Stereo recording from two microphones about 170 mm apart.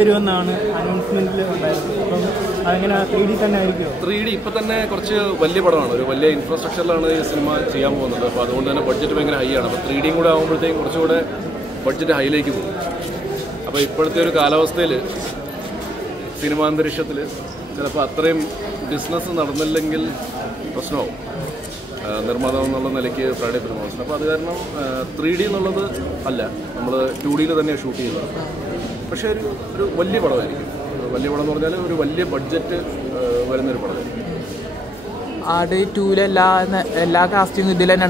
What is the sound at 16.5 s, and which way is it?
Speech, 10° right (ahead or behind).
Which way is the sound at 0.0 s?
10° right (ahead or behind).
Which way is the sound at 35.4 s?
20° left (ahead or behind).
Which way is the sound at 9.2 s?
5° right (ahead or behind).